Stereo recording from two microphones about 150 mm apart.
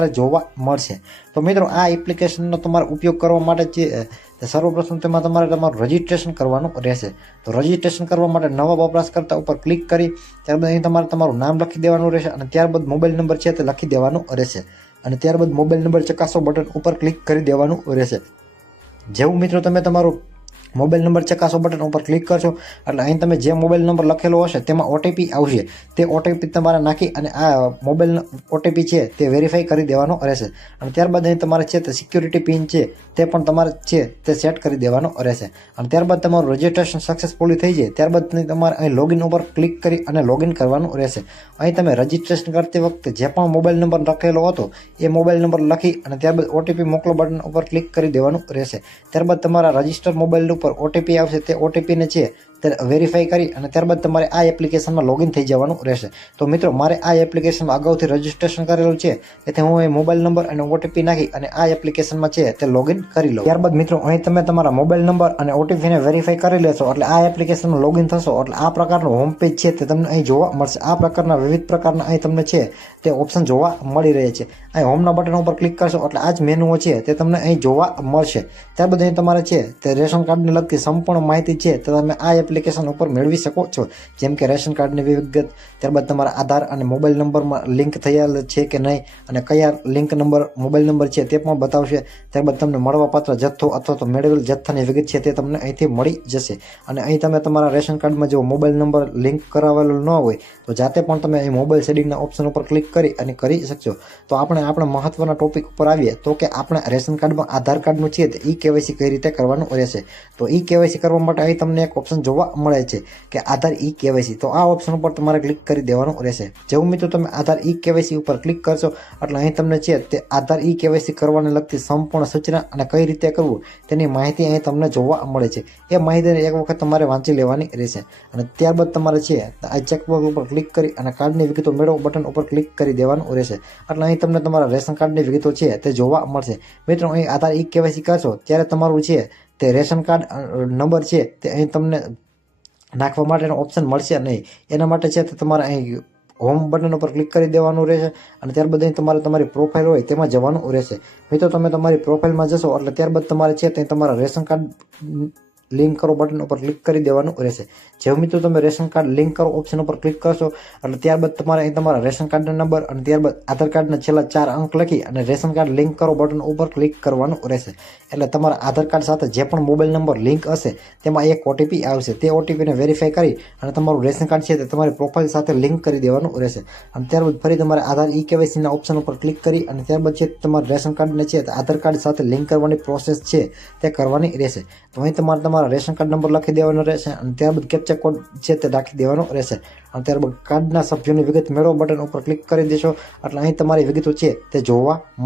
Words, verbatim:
જોવા મળશે। તો મિત્રો આ એપ્લિકેશનનો તમારે ઉપયોગ કરવા માટે જે સર્વપ્રથમ તેમાં તમારે તમારું રજિસ્ટ્રેશન કરવાનું રહેશે। તો રજિસ્ટ્રેશન કરવા માટે નવા વપરાશકર્તા ઉપર ક્લિક કરી ત્યારબાદ અહીં તમારે તમારું નામ લખી દેવાનું રહેશે અને ત્યારબાદ મોબાઈલ નંબર છે તે લખી દેવાનું રહેશે અને ત્યારબાદ મોબાઈલ નંબર ચકાસો બટન ઉપર ક્લિક કરી દેવાનું રહેશે। જેવું મિત્રો તમે તમારું મોબાઈલ નંબર ચકાસો બટન ઉપર ક્લિક કરશો એટલે અહીં તમે જે મોબાઈલ નંબર લખેલો હશે તેમાં ઓટીપી આવશે। તે ઓટીપી તમારે નાખી અને આ મોબાઈલ ઓટીપી છે તે વેરીફાઈ કરી દેવાનો રહેશે અને ત્યારબાદ અહીં તમારે છે તે સિક્યુરિટી પિન છે તે પણ તમારે છે તે સેટ કરી દેવાનો રહેશે અને ત્યારબાદ તમારું રજિસ્ટ્રેશન સક્સેસફુલી થઈ જાય ત્યારબાદ તમારે અહીં લોગિન ઉપર ક્લિક કરી અને લોગિન કરવાનું રહેશે। અહીં તમે રજિસ્ટ્રેશન કરતી વખતે જે પણ મોબાઈલ નંબર લખેલો હતો એ મોબાઈલ નંબર લખી અને ત્યારબાદ ઓટીપી મોકલો બટન ઉપર ક્લિક કરી દેવાનું રહેશે। ત્યારબાદ તમારા રજિસ્ટર મોબાઈલ ઉપર ઓટીપી આવશે તે ઓટીપીને છે તે વેરીફાઈ કરી અને ત્યારબાદ તમારે આ એપ્લિકેશનમાં લોગિન થઈ જવાનું રહેશે। તો મિત્રો મારે આ એપ્લિકેશનમાં અગાઉથી રજિસ્ટ્રેશન કરેલું છે તેથી હું એ મોબાઈલ નંબર અને ઓટીપી નાખી અને આ એપ્લિકેશનમાં છે તે લોગિન કરી લો। ત્યારબાદ મિત્રો અહીં તમે તમારા મોબાઈલ નંબર અને ઓટીપીને વેરીફાઈ કરી લેશો એટલે આ એપ્લિકેશનમાં લોગિન થશો એટલે આ પ્રકારનું હોમ પેજ છે તે તમને અહીં જોવા મળશે। આ પ્રકારના વિવિધ પ્રકારના અહીં તમને છે તે ઓપ્શન જોવા મળી રહે છે। અહીં હોમના બટન ઉપર ક્લિક કરશો એટલે આ જ મેનુઓ છે તે તમને અહીં જોવા મળશે। ત્યારબાદ અહીં તમારે છે તે રેશન કાર્ડને લગતી સંપૂર્ણ માહિતી છે તો તમે આ એપ્લિકેશન ઉપર મેળવી શકો છો, જેમ કે રેશન કાર્ડની વિગત, ત્યારબાદ તમારા આધાર અને મોબાઈલ નંબરમાં લિંક થયેલ છે કે નહીં અને કયા લિંક નંબર મોબાઈલ નંબર છે તે પણ બતાવશે। ત્યારબાદ તમને મળવાપાત્ર જથ્થો અથવા તો મેળવેલ જથ્થાની વિગત છે તે તમને અહીંથી મળી જશે અને અહીં તમે તમારા રેશન કાર્ડમાં જો મોબાઈલ નંબર લિંક કરાવેલો ન હોય તો જાતે પણ તમે અહીં મોબાઈલ સેટિંગના ઓપ્શન ઉપર ક્લિક કરી અને કરી શકશો। તો આપણે આપણા મહત્વના ટોપિક ઉપર આવીએ તો કે આપણે રેશન કાર્ડમાં આધાર કાર્ડનું છે તે ઈ કેવાયસી કઈ રીતે કરવાનું રહેશે। તો ઈ કેવાયસી કરવા માટે અહીં તમને એક ઓપ્શન જોવા મળે છે કે આધાર ઈ કેવાયસી, તો આ ઓપ્શન ઉપર તમારે ક્લિક કરી દેવાનું રહેશે। જેવું મિત્રો તમે આધાર ઈ કેવાયસી ઉપર ક્લિક કરશો એટલે અહીં તમને છે તે આધાર ઈ કેવાયસી કરવાને લગતી સંપૂર્ણ સૂચના અને કઈ રીતે કરવું તેની માહિતી અહીં તમને જોવા મળે છે। એ માહિતીને એક વખત તમારે વાંચી લેવાની રહેશે અને ત્યારબાદ તમારે છે આ ચેકબોક્સ ઉપર ક્લિક કરી અને કાર્ડની વિગતો મેળવો બટન ઉપર ક્લિક કરી દેવાનું રહેશે એટલે અહીં તમને તમારા રેશન કાર્ડની વિગતો છે તે જોવા મળશે। મિત્રો અહીં આધાર ઈ કેવાયસી કરશો ત્યારે તમારું છે તે રેશન કાર્ડ નંબર છે તે અહીં તમને નાખવા માટેનો ઓપ્શન મળશે નહીં। એના માટે છે તે તમારે અહીં હોમ બટન ઉપર ક્લિક કરી દેવાનું રહેશે અને ત્યારબાદ અહીં તમારે તમારી પ્રોફાઇલ હોય તેમાં જવાનું રહેશે। મિત્રો તમે તમારી પ્રોફાઇલમાં જશો એટલે ત્યારબાદ તમારે છે તે તમારા રેશન કાર્ડ લિંક કરો બટન ઉપર ક્લિક કરી દેવાનું રહેશે। જેવું મિત્રો તમે રેશન કાર્ડ લિંક કરો ઓપ્શન ઉપર ક્લિક કરશો એટલે ત્યારબાદ તમારે અહીં તમારા રેશન કાર્ડના નંબર અને ત્યારબાદ આધાર કાર્ડના છેલ્લા ચાર અંક લખી અને રેશન કાર્ડ લિંક કરો બટન ઉપર ક્લિક કરવાનું રહેશે। એટલે તમારા આધાર કાર્ડ સાથે જે પણ મોબાઈલ નંબર લિંક હશે તેમાં એક ઓટીપી આવશે, તે ઓટીપીને વેરીફાઈ કરી અને તમારું રેશન કાર્ડ છે તે તમારી પ્રોફાઇલ સાથે લિંક કરી દેવાનું રહેશે અને ત્યારબાદ ફરી તમારે આધાર ઈ કેવાયસીના ઓપ્શન ઉપર ક્લિક કરી અને ત્યારબાદ છે તમારા રેશન કાર્ડને છે આધાર કાર્ડ સાથે લિંક કરવાની પ્રોસેસ છે તે કરવાની રહેશે। તો અહીં તમારે તમારા રેશન કાર્ડ નંબર લખી દેવાનો રહેશે અને ત્યારબાદ કેપ્ચા કોડ છે તે રાખી દેવાનો રહેશે અને ત્યારબાદ કાર્ડના સભ્યોની વિગત મેળવો બટન ઉપર ક્લિક કરી દેશો એટલે અહીં તમારી વિગતો છે તે જોવા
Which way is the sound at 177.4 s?
15° right (ahead or behind).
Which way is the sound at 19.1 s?
Centre (ahead or behind).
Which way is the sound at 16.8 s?
5° right (ahead or behind).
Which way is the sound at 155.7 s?
20° right (ahead or behind).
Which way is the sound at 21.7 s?
Centre (ahead or behind).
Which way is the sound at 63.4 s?
20° right (ahead or behind).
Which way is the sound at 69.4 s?
15° right (ahead or behind).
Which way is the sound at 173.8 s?
15° left (ahead or behind).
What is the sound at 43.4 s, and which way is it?
Speech, centre (ahead or behind).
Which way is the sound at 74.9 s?
Centre (ahead or behind).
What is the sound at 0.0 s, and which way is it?
Speech, 10° right (ahead or behind).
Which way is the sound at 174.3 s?
Centre (ahead or behind).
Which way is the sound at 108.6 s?
10° right (ahead or behind).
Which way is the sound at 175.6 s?
15° right (ahead or behind).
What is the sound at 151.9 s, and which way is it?
Speech, 20° right (ahead or behind).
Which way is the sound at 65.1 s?
15° right (ahead or behind).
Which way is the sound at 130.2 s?
20° right (ahead or behind).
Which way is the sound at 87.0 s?
5° right (ahead or behind).